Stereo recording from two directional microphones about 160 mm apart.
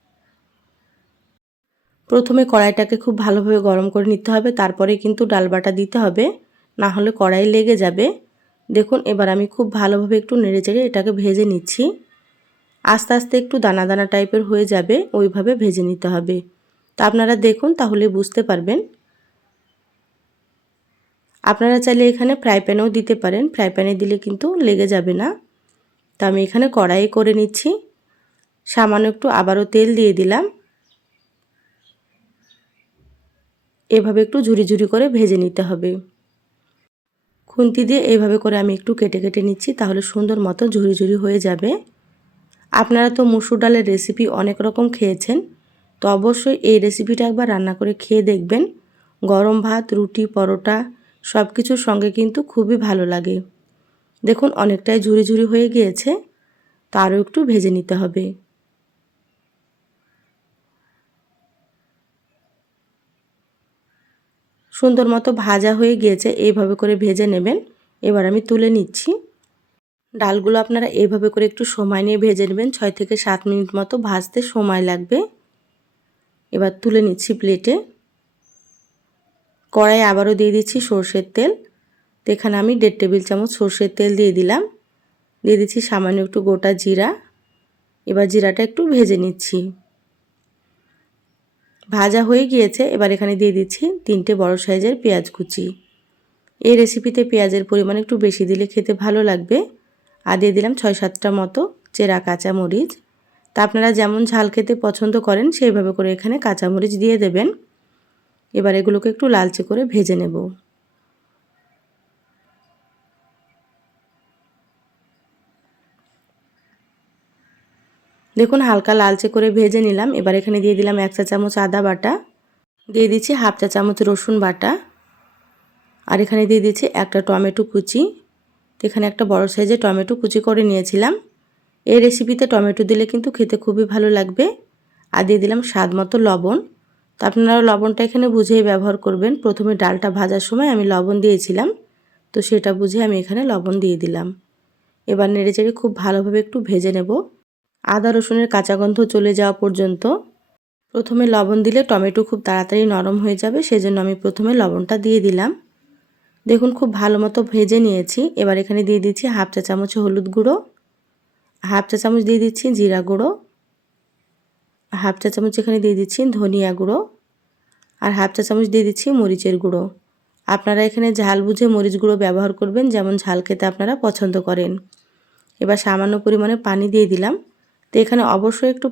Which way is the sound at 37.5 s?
15° right (ahead or behind).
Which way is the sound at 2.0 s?
15° right (ahead or behind).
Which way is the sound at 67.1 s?
15° right (ahead or behind).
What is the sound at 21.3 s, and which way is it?
A woman's voice, 15° right (ahead or behind).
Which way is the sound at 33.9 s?
15° right (ahead or behind).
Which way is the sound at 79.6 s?
15° right (ahead or behind).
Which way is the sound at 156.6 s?
15° right (ahead or behind).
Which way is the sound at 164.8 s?
20° right (ahead or behind).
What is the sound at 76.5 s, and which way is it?
A woman's voice, 15° right (ahead or behind).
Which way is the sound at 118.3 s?
15° right (ahead or behind).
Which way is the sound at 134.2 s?
15° right (ahead or behind).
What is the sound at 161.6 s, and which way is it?
Speech, 20° right (ahead or behind).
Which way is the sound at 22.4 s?
15° right (ahead or behind).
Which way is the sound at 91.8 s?
20° right (ahead or behind).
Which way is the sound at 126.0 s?
20° right (ahead or behind).